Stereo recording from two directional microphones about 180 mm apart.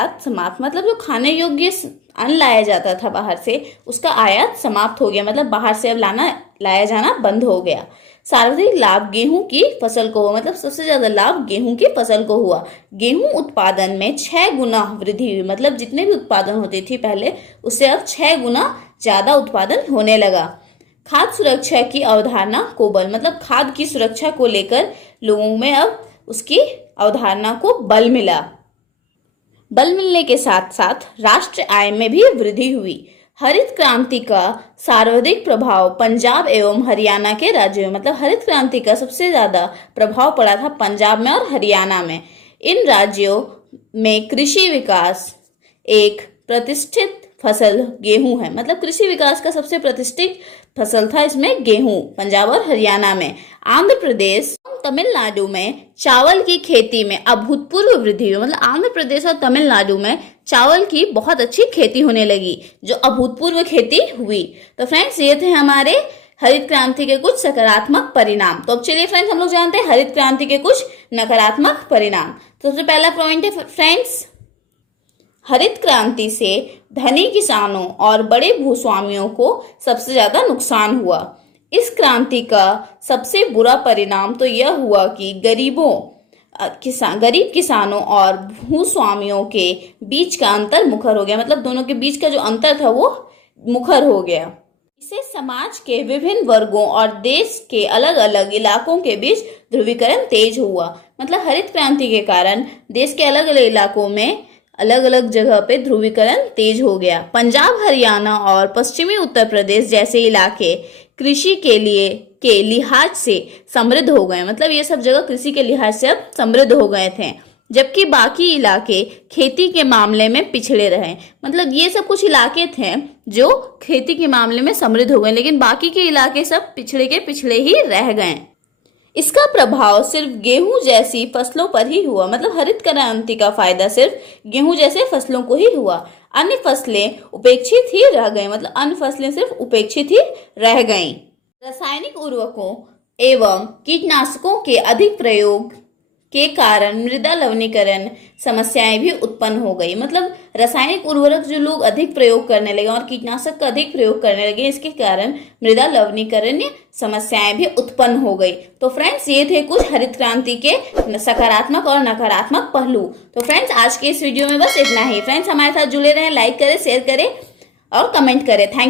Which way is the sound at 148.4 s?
40° left (ahead or behind).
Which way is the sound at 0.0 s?
30° left (ahead or behind).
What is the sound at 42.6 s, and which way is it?
A woman's voice, 35° left (ahead or behind).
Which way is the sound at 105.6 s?
40° left (ahead or behind).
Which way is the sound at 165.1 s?
35° left (ahead or behind).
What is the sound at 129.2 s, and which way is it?
A woman's voice, 25° left (ahead or behind).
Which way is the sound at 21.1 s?
35° left (ahead or behind).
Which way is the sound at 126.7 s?
50° left (ahead or behind).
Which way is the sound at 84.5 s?
35° left (ahead or behind).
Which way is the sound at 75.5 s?
35° left (ahead or behind).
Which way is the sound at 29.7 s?
25° left (ahead or behind).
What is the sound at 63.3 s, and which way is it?
A woman's voice, 35° left (ahead or behind).